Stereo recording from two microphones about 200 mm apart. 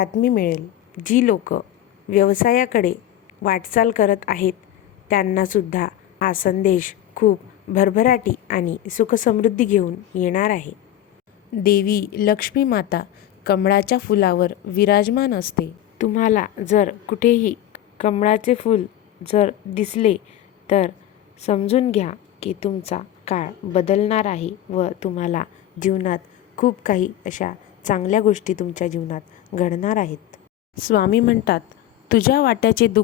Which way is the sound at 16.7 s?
40° left (ahead or behind).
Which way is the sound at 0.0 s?
45° left (ahead or behind).